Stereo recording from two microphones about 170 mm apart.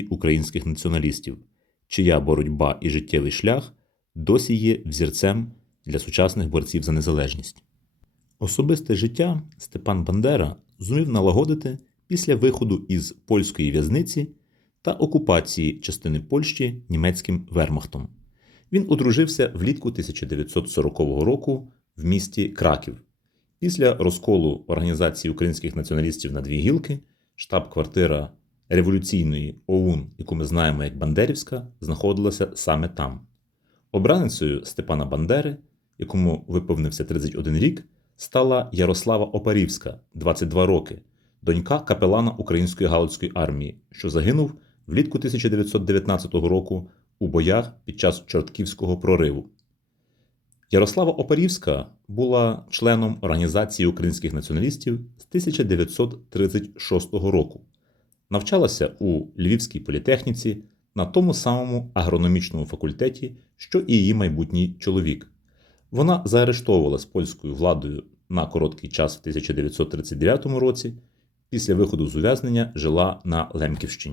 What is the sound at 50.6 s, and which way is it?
Speech, 25° left (ahead or behind).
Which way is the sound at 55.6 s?
25° left (ahead or behind).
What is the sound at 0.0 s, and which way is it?
Speech, 25° left (ahead or behind).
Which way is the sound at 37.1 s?
25° left (ahead or behind).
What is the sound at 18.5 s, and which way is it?
Speech, 25° left (ahead or behind).